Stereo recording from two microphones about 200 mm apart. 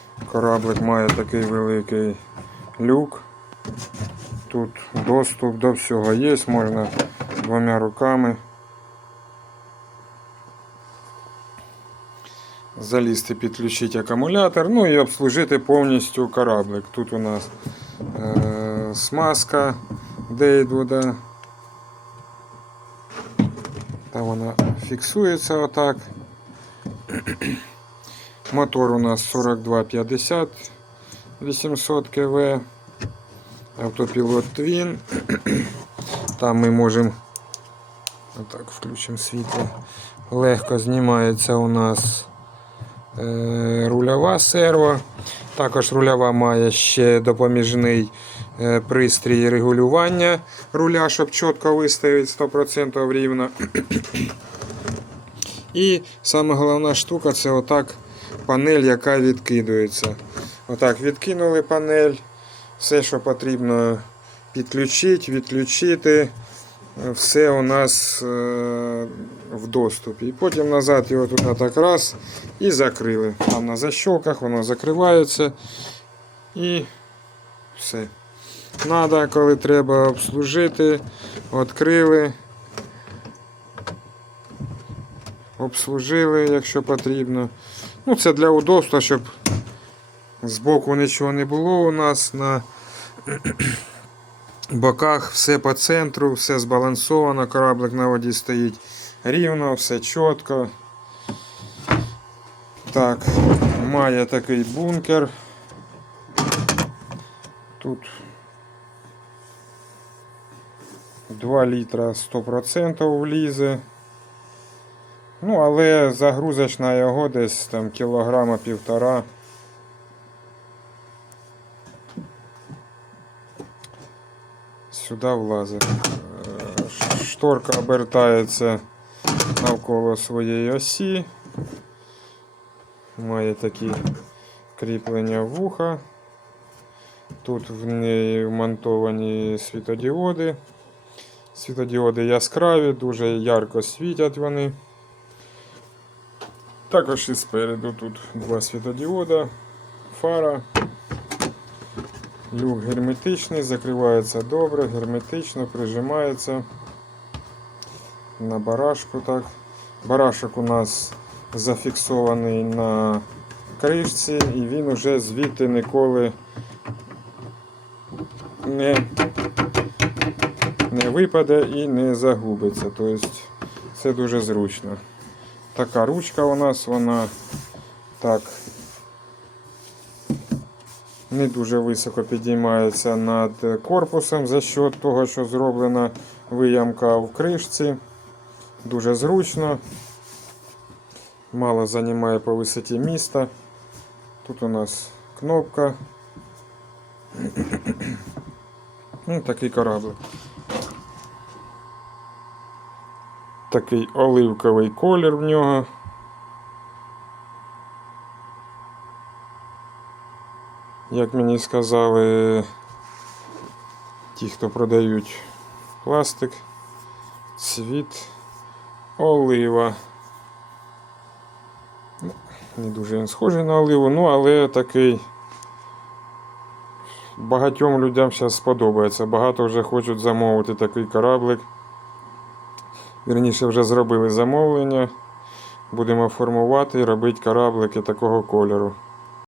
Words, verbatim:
Кораблик має такий великий люк. Тут доступ до всього є, можна двома руками залізти, підключити акумулятор, ну і обслужити повністю кораблик. Тут у нас е смазка Дейдвуда. Там вона фіксується отак. Мотор у нас сорок два п'ятдесят вісімсот кВт. Автопілот Twin. Там ми можемо, отак, включимо світло. Легко знімається у нас е, рульова серво. Також рульова має ще допоміжний е, пристрій регулювання руля, щоб чітко виставити сто відсотків рівно. І саме головна штука — це отак панель, яка відкидується. Отак відкинули панель. Все, що потрібно підключити, відключити, все у нас е в доступі. І потім назад його тут так раз і закрили. Там на защолках воно закривається і все. Надо, коли треба обслужити, відкрили, обслужили, якщо потрібно. Ну, це для удобства, щоб збоку нічого не було у нас, на боках все по центру, все збалансовано, кораблик на воді стоїть рівно, все чітко. Так, має такий бункер. Тут два літра сто відсотків влізе. Ну, але загрузочна його десь там кілограма півтора. Сюди влазить. Шторка обертається навколо своєї осі. Має такі кріплення вуха. Тут в неї вмонтовані світодіоди. Світодіоди яскраві, дуже ярко світять вони. Також і спереду тут два світодіода, фара. Люк герметичний, закривається добре, герметично, прижимається на барашку. Так. Барашок у нас зафіксований на кришці, і він уже звідти ніколи не, не випаде і не загубиться. Тобто це дуже зручно. Така ручка у нас, вона так не дуже високо підіймається над корпусом за счет того, що зроблена виямка в кришці. Дуже зручно. Мало займає по висоті міста. Тут у нас кнопка. Ну, такий кораблик. Такий оливковий колір в нього. Як мені сказали ті, хто продають пластик, цвіт олива. Не дуже він схожий на оливу, ну але такий багатьом людям зараз сподобається. Багато вже хочуть замовити такий кораблик. Вірніше, вже зробили замовлення. Будемо формувати і робити кораблики такого кольору.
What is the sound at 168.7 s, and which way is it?
Typewriter, 10° left (ahead or behind).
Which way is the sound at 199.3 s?
10° left (ahead or behind).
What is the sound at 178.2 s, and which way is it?
Speech, 15° left (ahead or behind).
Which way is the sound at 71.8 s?
20° left (ahead or behind).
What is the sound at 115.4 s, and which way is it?
Speech, 10° left (ahead or behind).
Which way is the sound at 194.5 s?
15° left (ahead or behind).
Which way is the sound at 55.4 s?
30° left (ahead or behind).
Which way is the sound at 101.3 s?
25° left (ahead or behind).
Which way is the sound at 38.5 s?
10° left (ahead or behind).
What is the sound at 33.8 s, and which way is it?
Speech, 10° left (ahead or behind).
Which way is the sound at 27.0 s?
15° left (ahead or behind).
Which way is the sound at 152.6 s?
10° left (ahead or behind).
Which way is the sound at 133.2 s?
10° left (ahead or behind).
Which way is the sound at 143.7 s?
5° left (ahead or behind).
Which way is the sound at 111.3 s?
5° left (ahead or behind).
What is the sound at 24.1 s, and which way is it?
Speech, 15° left (ahead or behind).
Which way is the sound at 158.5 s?
10° left (ahead or behind).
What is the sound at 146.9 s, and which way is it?
Speech, 10° left (ahead or behind).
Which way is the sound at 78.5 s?
25° left (ahead or behind).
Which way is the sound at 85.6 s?
20° left (ahead or behind).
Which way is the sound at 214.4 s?
Centre (ahead or behind).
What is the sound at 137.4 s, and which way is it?
Speech, 5° left (ahead or behind).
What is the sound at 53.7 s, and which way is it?
Speech, 25° left (ahead or behind).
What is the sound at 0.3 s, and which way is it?
Speech, 15° left (ahead or behind).